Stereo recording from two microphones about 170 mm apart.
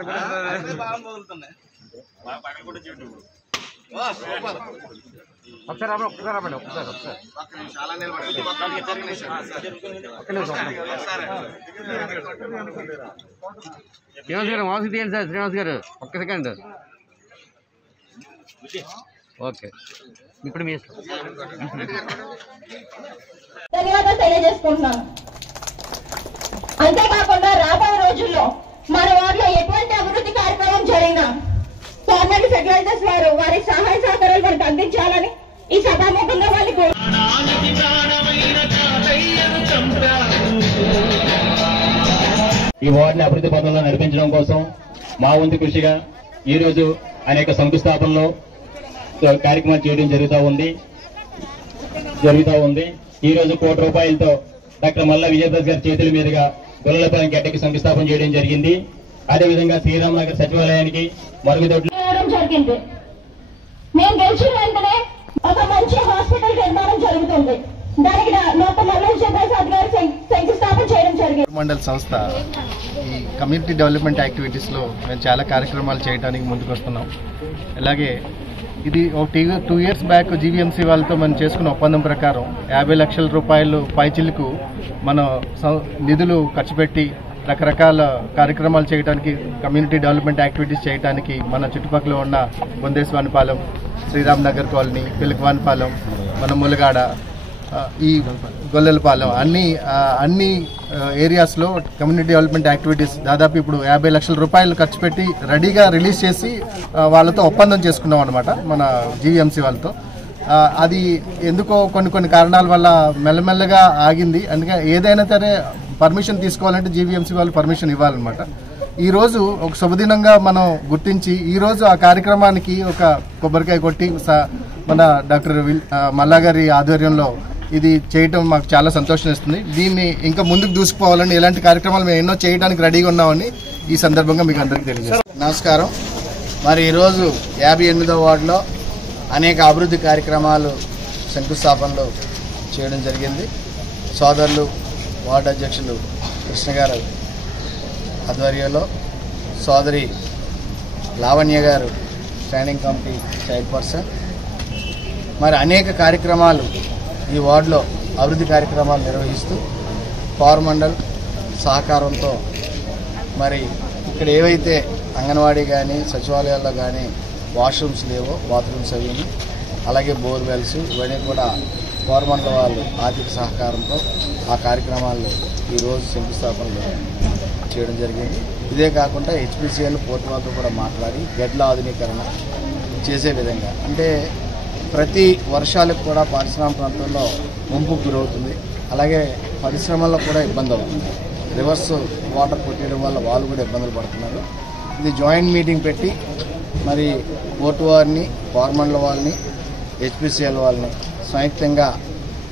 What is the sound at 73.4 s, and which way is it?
Speech, 10° left (ahead or behind).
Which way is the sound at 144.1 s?
5° right (ahead or behind).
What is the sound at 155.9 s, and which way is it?
A man's voice, 5° right (ahead or behind).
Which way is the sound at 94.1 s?
15° right (ahead or behind).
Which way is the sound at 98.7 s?
20° right (ahead or behind).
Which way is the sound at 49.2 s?
60° right (ahead or behind).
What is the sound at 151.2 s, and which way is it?
A man's voice, 5° right (ahead or behind).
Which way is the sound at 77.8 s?
5° left (ahead or behind).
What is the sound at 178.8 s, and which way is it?
Speech, 5° right (ahead or behind).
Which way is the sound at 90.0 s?
5° right (ahead or behind).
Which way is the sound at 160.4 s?
5° right (ahead or behind).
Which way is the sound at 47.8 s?
50° right (ahead or behind).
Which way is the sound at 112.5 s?
20° right (ahead or behind).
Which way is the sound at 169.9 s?
5° right (ahead or behind).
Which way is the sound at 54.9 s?
50° right (ahead or behind).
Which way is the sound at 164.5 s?
20° left (ahead or behind).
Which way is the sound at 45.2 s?
70° right (ahead or behind).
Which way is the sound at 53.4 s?
55° right (ahead or behind).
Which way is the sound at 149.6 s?
5° right (ahead or behind).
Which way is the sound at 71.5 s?
5° left (ahead or behind).